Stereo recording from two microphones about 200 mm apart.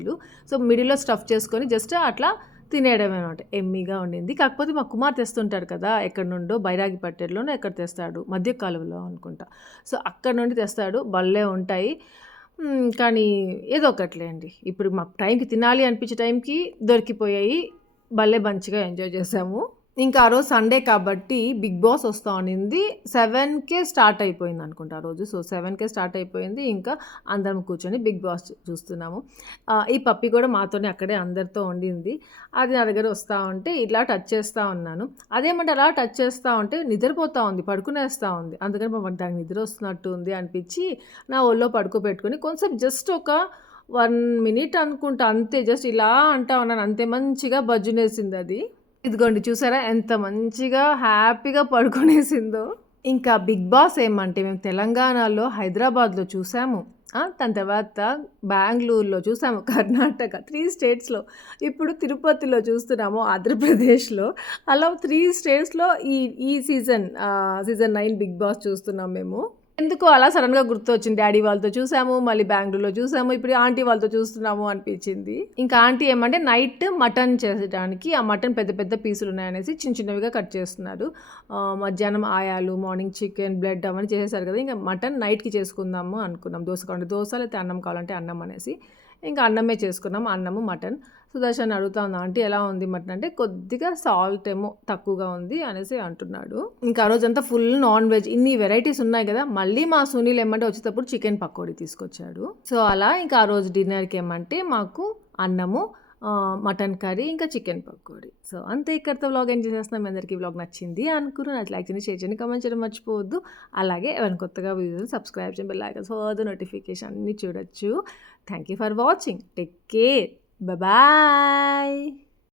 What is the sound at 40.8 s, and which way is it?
A woman's voice, 20° left (ahead or behind).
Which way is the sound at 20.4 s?
20° left (ahead or behind).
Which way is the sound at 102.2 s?
20° left (ahead or behind).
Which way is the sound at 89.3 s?
20° left (ahead or behind).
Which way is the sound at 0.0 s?
15° left (ahead or behind).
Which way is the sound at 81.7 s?
15° left (ahead or behind).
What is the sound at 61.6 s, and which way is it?
A woman's voice, 15° left (ahead or behind).